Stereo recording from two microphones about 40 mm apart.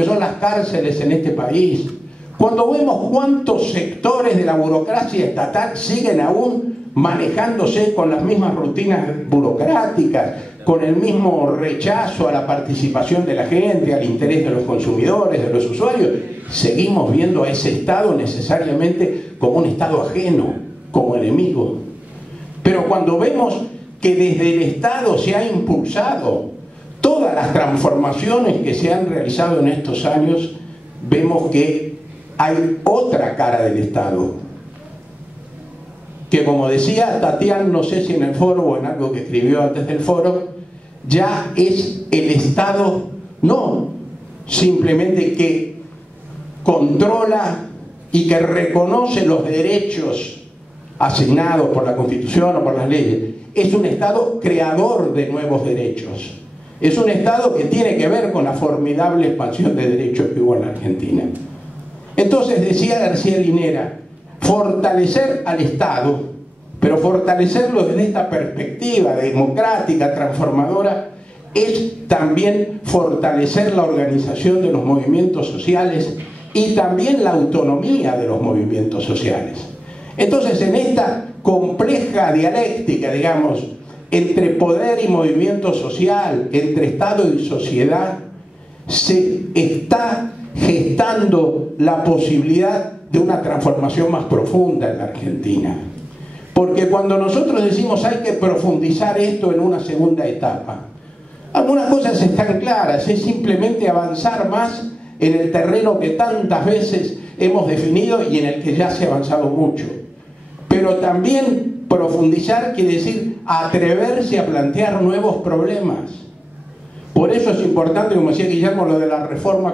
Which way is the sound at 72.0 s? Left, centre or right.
Left.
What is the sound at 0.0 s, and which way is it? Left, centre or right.
A man's voice, left.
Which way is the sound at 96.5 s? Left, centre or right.
Left.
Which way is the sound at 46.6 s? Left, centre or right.
Left.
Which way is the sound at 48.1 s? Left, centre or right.
Left.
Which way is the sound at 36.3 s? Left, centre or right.
Left.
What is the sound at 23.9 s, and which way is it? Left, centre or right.
Speech, left.